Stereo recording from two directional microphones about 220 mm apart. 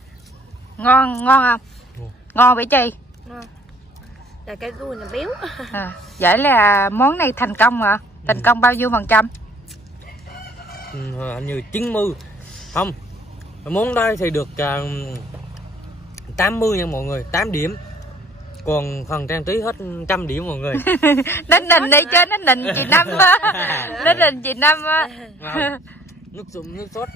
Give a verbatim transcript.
Ngon, ngon không? Ừ. Ngon vậy Chi? Ngon. Là cái đuôi là béo. À, vậy là món này thành công hả? Thành ừ. công bao nhiêu phần trăm? Ừ, hình như chín mươi. Không, món đây thì được uh, tám mươi nha mọi người, tám điểm. Còn phần trang trí hết trăm điểm mọi người. Nó nình đi chứ, nó nình chị Năm á. Nó nình chị Năm á. Nước, nước sốt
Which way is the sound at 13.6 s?
5° left (ahead or behind).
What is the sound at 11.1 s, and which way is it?
Speech, 5° left (ahead or behind).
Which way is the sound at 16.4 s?
15° left (ahead or behind).